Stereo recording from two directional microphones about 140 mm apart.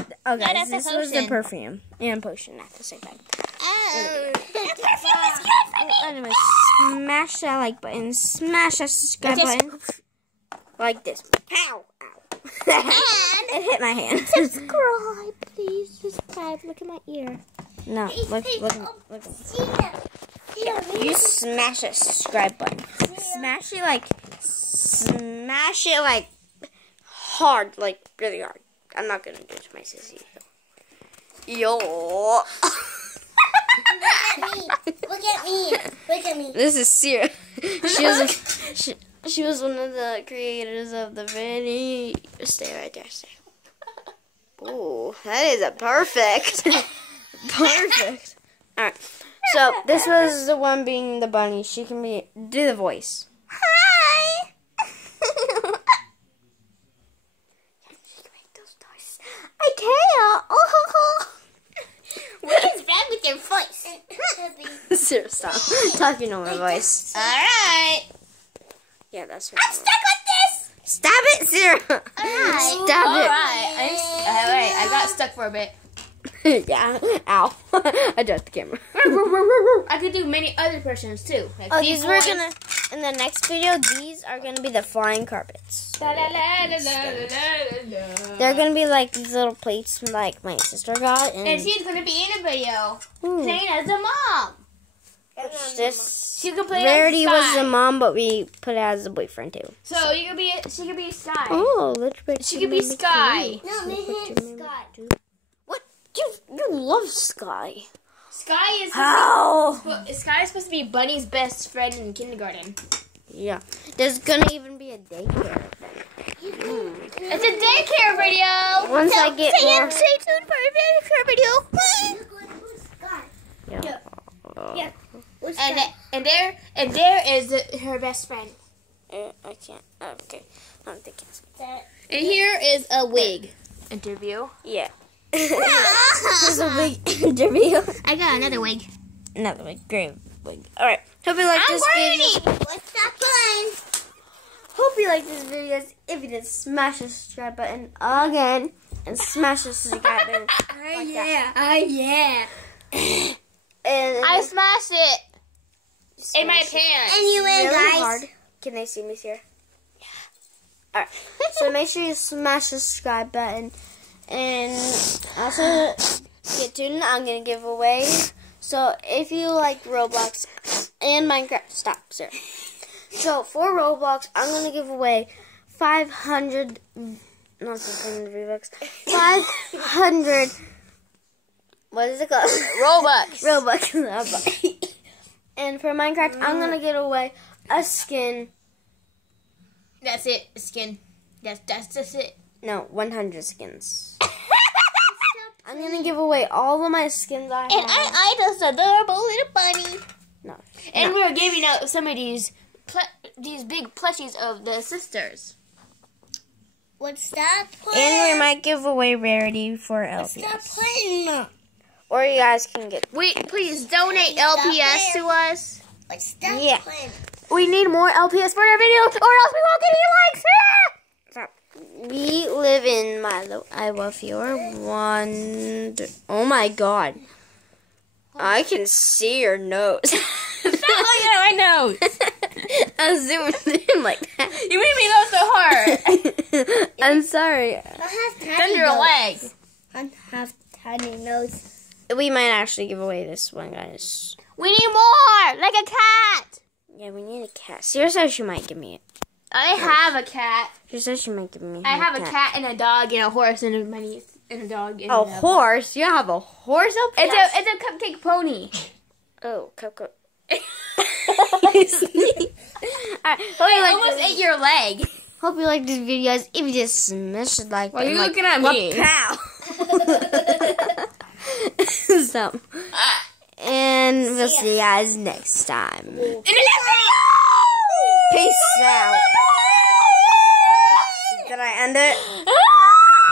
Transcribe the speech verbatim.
Oh, guys, this was the perfume and potion at the same time. Oh, the perfume is good for me. Anyway, smash that like button, smash that subscribe button, like this. Ow, ow. It hit my hand. Subscribe, please. Subscribe. Look at my ear. No, look, look, look. Yeah, you smash that subscribe button. Smash it like, smash it like hard, like really hard. I'm not gonna do it to my sissy. Yo. Look at me. Look at me. Look at me. This is Sierra. She was she, she was one of the creators of the video. Stay right there. Stay. Ooh, that is a perfect. Perfect. All right. So this was the one being the bunny. She can be do the voice. Hi. I can't. Oh. What is wrong with your voice? Sarah, stop talking on my voice. All right. Yeah, that's right. I'm stuck with this. Stop it, Sarah. All right. Stop all it. All right. I, all right. I got stuck for a bit. Yeah. Ow. I dropped the camera. I could do many other versions too. Like oh, these we're gonna in the next video. These are gonna be the flying carpets. La, la, la, la, la, la, la. They're gonna be like these little plates, like my sister got, and, and she's gonna be in a video hmm. playing as a mom. This she could play Rarity as was the mom, but we put it as a boyfriend too. So, so. you could be she could be Sky. Oh, let's she could be Sky. No, maybe Sky. What? You you love Sky. Sky is How? Supposed, Sky is supposed to be Bunny's best friend in kindergarten. Yeah. There's gonna even be a daycare. Mm. It's a daycare video. Once so, I get stay more. Stay tuned for a daycare video. Yeah. Yeah. Uh, yeah. And th and there and there is the, her best friend. Uh, I can't. Uh, okay. I don't think it's that. And here is a wig interview. Yeah. There's a wig interview. I got another wig. Another wig. Great wig. Alright. Hope you like I'm this video. What's that fun? Hope you like this video. If you did, smash the subscribe button again. And smash the subscribe button. Oh like yeah. Oh yeah. And I smashed it. Smash in my pants. Anyway, really guys. Hard. Can they see me here? Yeah. Alright. So make sure you smash the subscribe button. And also, get tuned. I'm gonna give away. So if you like Roblox and Minecraft, stop, sir. So for Roblox, I'm gonna give away five hundred, not five hundred V-Bucks, five hundred. What is it called? Robux. Robux. And for Minecraft, mm. I'm gonna give away a skin. That's it. A skin. That's that's just it. No, one hundred skins. I'm gonna give away all of my skins I have. And I, I just adorable little bunny. No. And no. we're giving out some of these these big plushies of the sisters. What's that? And we might give away Rarity for L P S. What's that playing? Or you guys can get. Wait, please donate L P S to us. What's that yeah. playing? We need more L P S for our videos, or else we won't get any likes. Stop. We live in Milo, Iowa. You're one. Oh my God! I can see your nose. Stop looking at my nose. I'm zooming in like that. You made me laugh so hard. I'm sorry. I have tiny your leg. I have tiny nose. We might actually give away this one, guys. We need more, like a cat. Yeah, we need a cat. Sierra says she might give me it. I have a cat. She says she might give me. I have cat. a cat and a dog and a horse and a bunny and a dog. And a, a horse? You have a horse? Up it's a it's a cupcake pony. Oh, cupcake. Alright, I like almost ate your leg. Hope you like this video, guys. If you just smash the like button, well, you're like, looking at me. Stop. And we'll see you guys next time. In the next video. Peace out. Did I end it?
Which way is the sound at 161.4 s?
20° left (ahead or behind).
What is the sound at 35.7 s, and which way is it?
A woman's voice, centre (ahead or behind).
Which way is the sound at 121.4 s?
90° right.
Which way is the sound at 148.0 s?
15° left (ahead or behind).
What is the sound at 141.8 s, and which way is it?
Door, centre (ahead or behind).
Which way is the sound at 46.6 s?
30° right (ahead or behind).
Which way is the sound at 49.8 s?
15° left (ahead or behind).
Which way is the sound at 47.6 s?
55° right (ahead or behind).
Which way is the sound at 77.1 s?
5° right (ahead or behind).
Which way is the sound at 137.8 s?
25° right (ahead or behind).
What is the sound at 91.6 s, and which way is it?
Child singing, 50° left (ahead or behind).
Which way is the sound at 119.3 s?
5° left (ahead or behind).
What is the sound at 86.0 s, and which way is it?
Child singing, 45° left (ahead or behind).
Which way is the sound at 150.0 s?
80° left.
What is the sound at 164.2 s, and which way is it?
Speech, 30° left (ahead or behind).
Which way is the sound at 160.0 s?
55° left (ahead or behind).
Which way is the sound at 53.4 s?
20° left (ahead or behind).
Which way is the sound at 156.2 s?
55° left (ahead or behind).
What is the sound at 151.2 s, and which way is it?
A child's voice, 90° right.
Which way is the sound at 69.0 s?
Centre (ahead or behind).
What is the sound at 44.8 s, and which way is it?
A woman's voice, 5° right (ahead or behind).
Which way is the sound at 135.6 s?
20° right (ahead or behind).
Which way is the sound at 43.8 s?
40° right (ahead or behind).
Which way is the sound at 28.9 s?
25° left (ahead or behind).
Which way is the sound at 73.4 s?
10° left (ahead or behind).